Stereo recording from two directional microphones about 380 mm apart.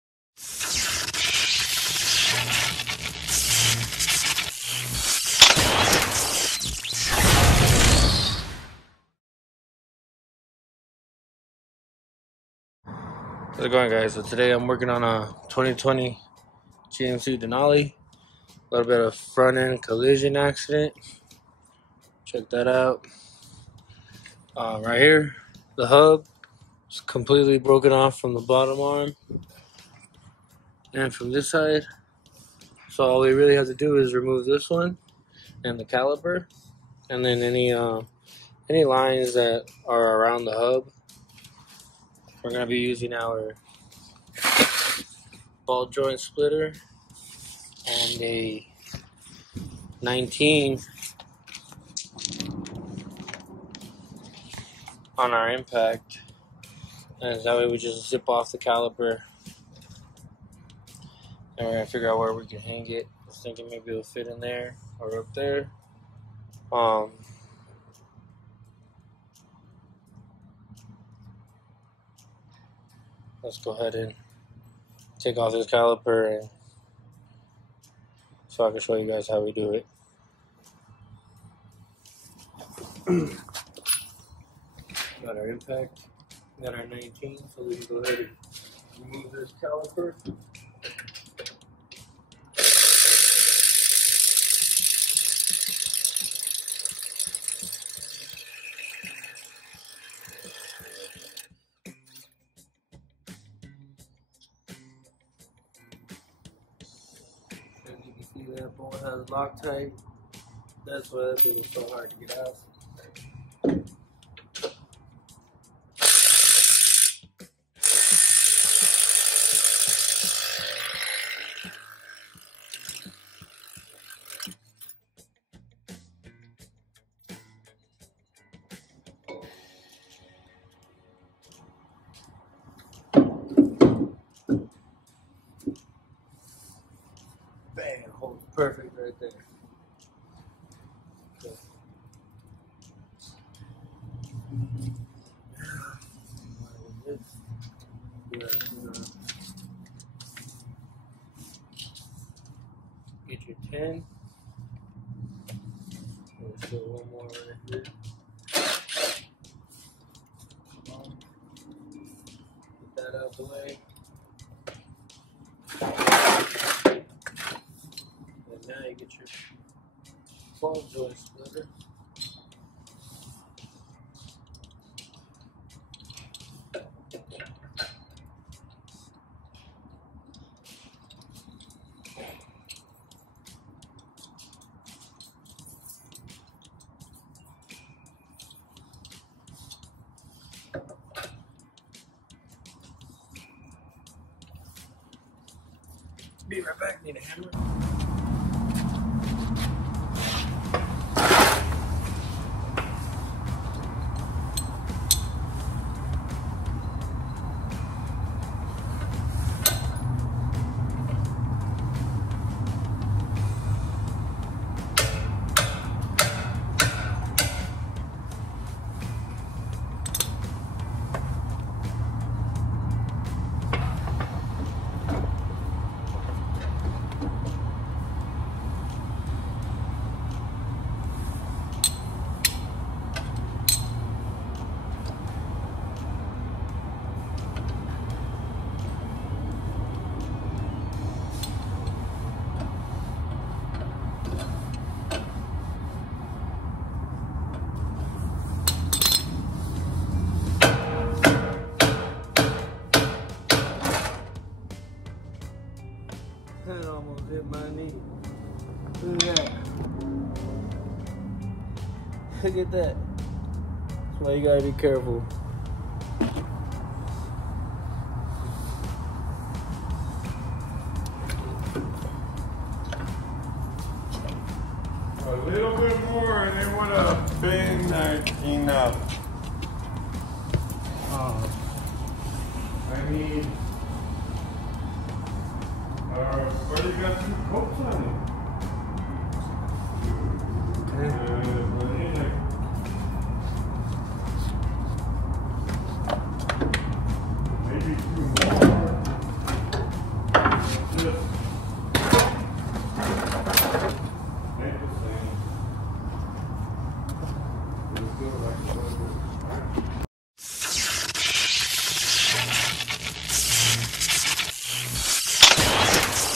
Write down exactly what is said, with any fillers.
How's it going, guys? So today I'm working on a twenty twenty G M C Denali. A little bit of front end collision accident. Check that out. Um, right here, the hub is completely broken off from the bottom arm and from this side. So all we really have to do is remove this one and the caliper, and then any uh, any lines that are around the hub. We're going to be using our ball joint splitter and a nineteen on our impact, and that way we just zip off the caliper, and we're going to figure out where we can hang it. I was thinking maybe it'll fit in there or up there. Um, Let's go ahead and take off this caliper, and so I can show you guys how we do it. Got our impact, got our nineteen, so we can go ahead and remove this caliper. That bolt has Loctite. That's why that thing was so hard to get out. Perfect right there. Okay. Get your ten. There's still one more right here. Get that out the way. Now you get your Ball joint splitter. Be right back, need a hammer. That almost hit my knee. Look at that. Look at that. That's why you gotta be careful. A little bit more and it would have been like enough. Uh, I need. Uh, where you got two coats on it? Okay. Uh, I need like maybe two more. Just make the same. Let's go like this.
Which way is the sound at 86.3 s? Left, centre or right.
Centre.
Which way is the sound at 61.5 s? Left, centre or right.
Centre.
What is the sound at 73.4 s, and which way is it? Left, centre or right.
Speech, centre.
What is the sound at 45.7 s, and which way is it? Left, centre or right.
Speech, centre.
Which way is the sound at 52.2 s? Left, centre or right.
Centre.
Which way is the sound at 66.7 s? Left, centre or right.
Centre.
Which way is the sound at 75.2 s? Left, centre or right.
Centre.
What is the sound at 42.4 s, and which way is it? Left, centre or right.
Speech, centre.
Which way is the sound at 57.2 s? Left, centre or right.
Centre.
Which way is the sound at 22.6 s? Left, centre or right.
Centre.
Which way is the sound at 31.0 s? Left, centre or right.
Centre.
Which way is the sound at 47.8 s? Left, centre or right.
Centre.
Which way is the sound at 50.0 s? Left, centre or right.
Centre.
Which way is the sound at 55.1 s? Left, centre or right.
Centre.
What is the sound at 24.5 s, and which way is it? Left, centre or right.
Speech, centre.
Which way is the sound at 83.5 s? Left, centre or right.
Centre.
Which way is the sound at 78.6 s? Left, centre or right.
Centre.